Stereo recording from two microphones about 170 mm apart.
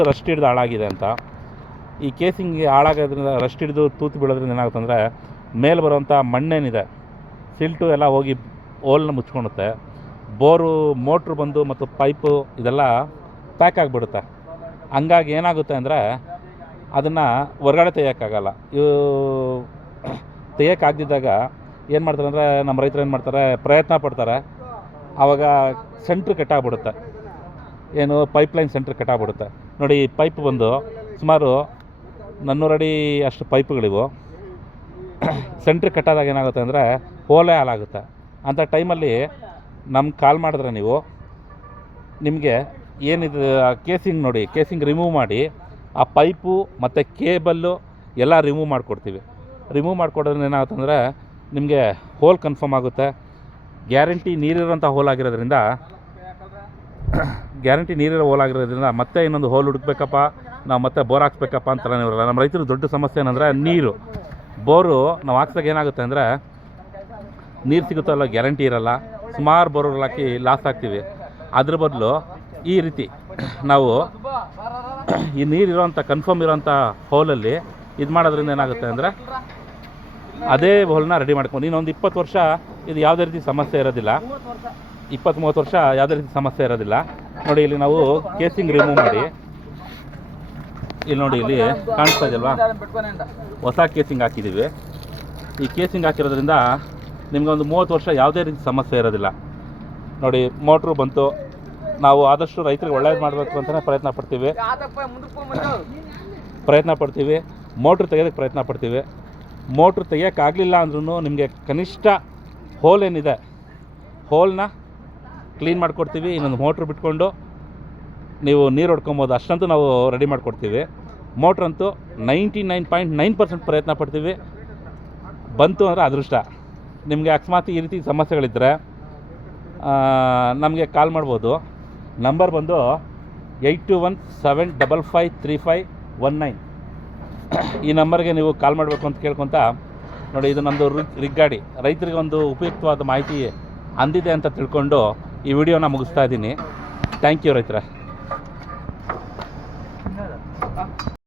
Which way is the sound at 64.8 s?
10° right (ahead or behind).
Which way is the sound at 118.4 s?
Centre (ahead or behind).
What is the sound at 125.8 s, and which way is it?
Speech, centre (ahead or behind).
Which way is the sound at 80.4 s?
5° right (ahead or behind).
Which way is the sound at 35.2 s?
10° left (ahead or behind).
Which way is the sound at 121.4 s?
10° left (ahead or behind).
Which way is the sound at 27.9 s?
20° left (ahead or behind).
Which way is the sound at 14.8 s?
5° left (ahead or behind).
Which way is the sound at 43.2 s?
10° left (ahead or behind).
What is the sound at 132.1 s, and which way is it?
A man's voice, 15° left (ahead or behind).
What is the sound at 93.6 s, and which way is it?
A man's voice, 5° right (ahead or behind).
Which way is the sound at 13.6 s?
20° left (ahead or behind).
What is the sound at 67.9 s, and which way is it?
A man's voice, 5° right (ahead or behind).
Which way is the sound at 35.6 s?
10° left (ahead or behind).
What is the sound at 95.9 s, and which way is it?
A man's voice, centre (ahead or behind).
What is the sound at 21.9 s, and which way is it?
A man's voice, 20° left (ahead or behind).